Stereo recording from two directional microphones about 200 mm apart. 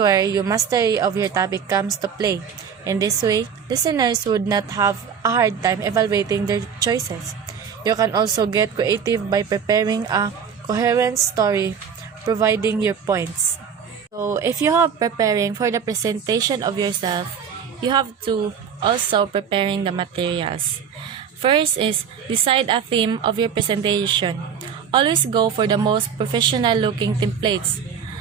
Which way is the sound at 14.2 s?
15° right (ahead or behind).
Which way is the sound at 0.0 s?
20° right (ahead or behind).